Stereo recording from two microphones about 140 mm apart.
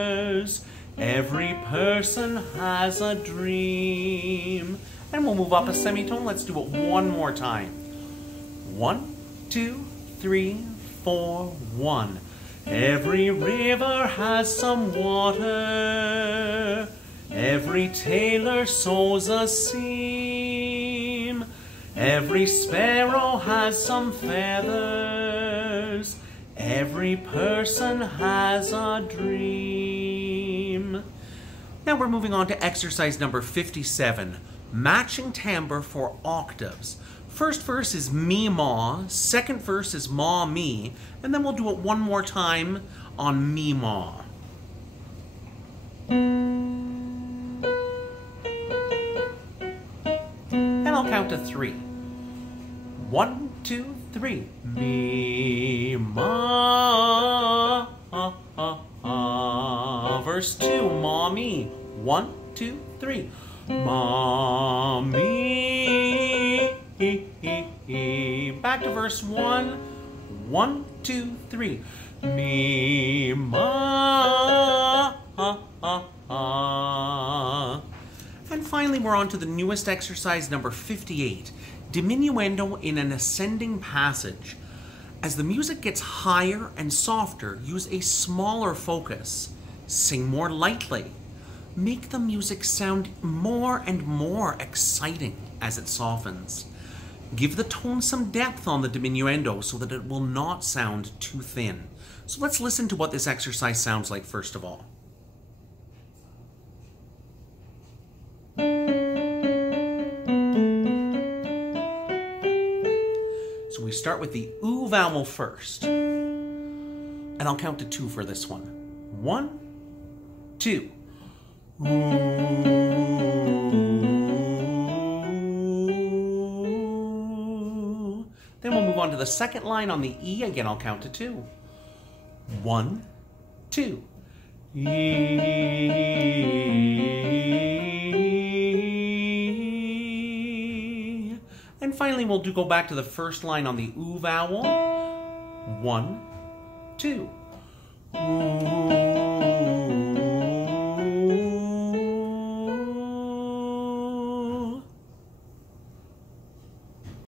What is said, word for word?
Every person has a dream. And we'll move up a semitone. Let's do it one more time. One, two, three, four, one. Every river has some water. Every tailor sews a seam. Every sparrow has some feathers. Every person has a dream. Now we're moving on to exercise number fifty-seven, matching timbre for octaves. First verse is mi, ma, second verse is ma, mi, and then we'll do it one more time on mi, ma. And I'll count to three. One, two, three. Mi, ma, ah, ah, ah. Verse two, ma, mi. One, two, three. Ma, mi. Back to verse one. One, two, three. Mi, ma, ah, ah, ah. And finally, we're on to the newest exercise, number fifty-eight. Diminuendo in an ascending passage. As the music gets higher and softer, use a smaller focus. Sing more lightly. Make the music sound more and more exciting as it softens. Give the tone some depth on the diminuendo so that it will not sound too thin. So let's listen to what this exercise sounds like first of all. So we start with the oo vowel first. And I'll count to two for this one. One, two. Ooh. Then we'll move on to the second line on the E. Again, I'll count to two. One, two. E. And finally, we'll do go back to the first line on the oo vowel. One, two. Ooh.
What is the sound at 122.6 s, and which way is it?
Music, 45° left (ahead or behind).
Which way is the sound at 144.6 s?
45° left (ahead or behind).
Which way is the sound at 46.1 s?
50° left (ahead or behind).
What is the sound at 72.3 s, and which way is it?
Music, 10° left (ahead or behind).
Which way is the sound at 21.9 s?
10° left (ahead or behind).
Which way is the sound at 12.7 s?
10° left (ahead or behind).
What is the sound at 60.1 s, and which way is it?
Music, 10° left (ahead or behind).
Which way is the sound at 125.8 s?
55° left (ahead or behind).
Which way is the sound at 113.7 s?
5° left (ahead or behind).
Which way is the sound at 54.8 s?
10° left (ahead or behind).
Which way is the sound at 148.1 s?
45° left (ahead or behind).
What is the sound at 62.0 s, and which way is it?
Music, 10° left (ahead or behind).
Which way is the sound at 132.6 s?
Centre (ahead or behind).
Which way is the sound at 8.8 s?
5° left (ahead or behind).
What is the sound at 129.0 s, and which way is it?
Speech, 5° left (ahead or behind).